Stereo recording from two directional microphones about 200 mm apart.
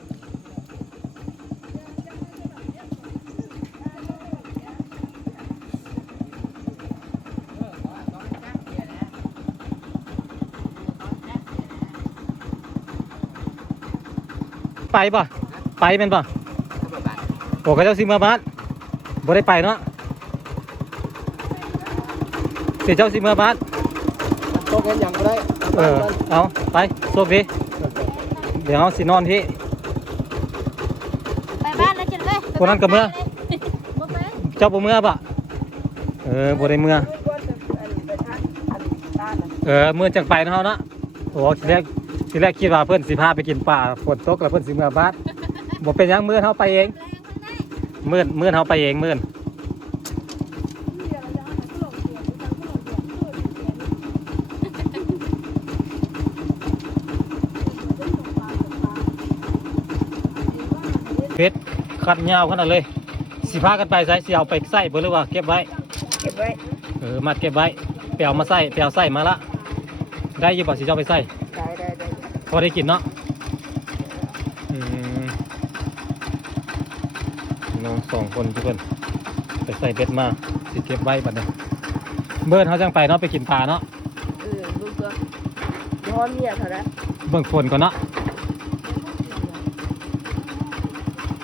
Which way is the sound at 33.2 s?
25° right (ahead or behind).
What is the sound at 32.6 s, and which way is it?
Speech, 10° left (ahead or behind).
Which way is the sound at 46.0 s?
15° right (ahead or behind).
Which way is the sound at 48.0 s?
Centre (ahead or behind).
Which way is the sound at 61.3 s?
5° right (ahead or behind).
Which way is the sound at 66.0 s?
5° right (ahead or behind).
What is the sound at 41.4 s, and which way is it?
Speech, 10° right (ahead or behind).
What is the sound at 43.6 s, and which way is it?
Speech, 10° right (ahead or behind).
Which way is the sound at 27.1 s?
5° left (ahead or behind).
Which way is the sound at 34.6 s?
Centre (ahead or behind).